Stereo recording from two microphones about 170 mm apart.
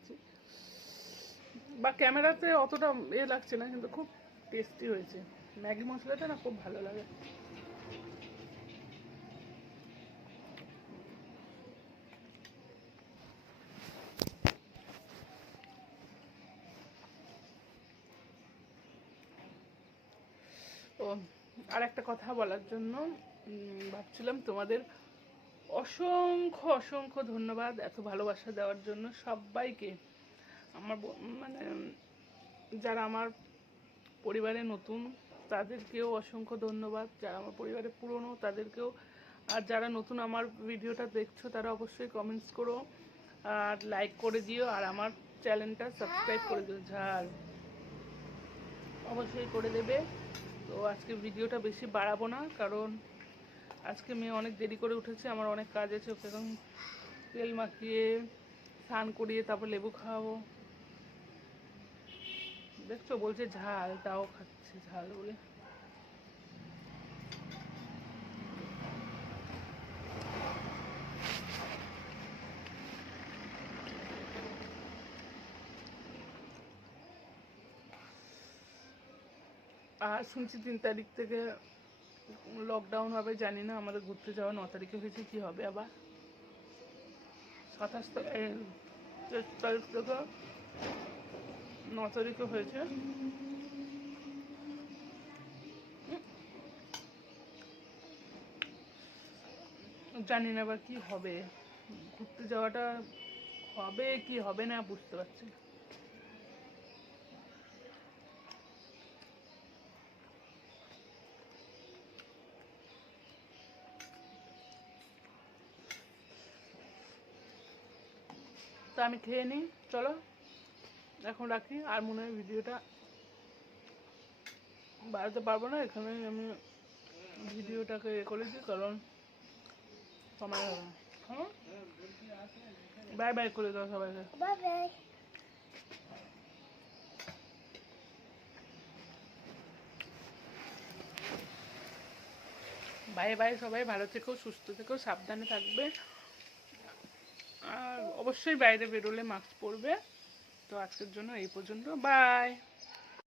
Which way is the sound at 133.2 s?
15° right (ahead or behind).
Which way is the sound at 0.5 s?
25° right (ahead or behind).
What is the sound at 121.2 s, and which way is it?
A man's voice, 10° right (ahead or behind).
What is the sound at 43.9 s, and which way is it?
Speech, centre (ahead or behind).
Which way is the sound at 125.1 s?
10° right (ahead or behind).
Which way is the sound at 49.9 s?
5° right (ahead or behind).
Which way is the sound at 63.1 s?
10° right (ahead or behind).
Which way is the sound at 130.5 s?
20° left (ahead or behind).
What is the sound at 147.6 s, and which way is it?
Speech, 10° right (ahead or behind).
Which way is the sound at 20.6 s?
5° right (ahead or behind).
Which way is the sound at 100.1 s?
10° right (ahead or behind).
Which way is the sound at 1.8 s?
20° right (ahead or behind).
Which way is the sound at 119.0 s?
15° right (ahead or behind).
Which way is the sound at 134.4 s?
15° left (ahead or behind).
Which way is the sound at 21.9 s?
15° right (ahead or behind).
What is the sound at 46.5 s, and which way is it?
Speech, 5° right (ahead or behind).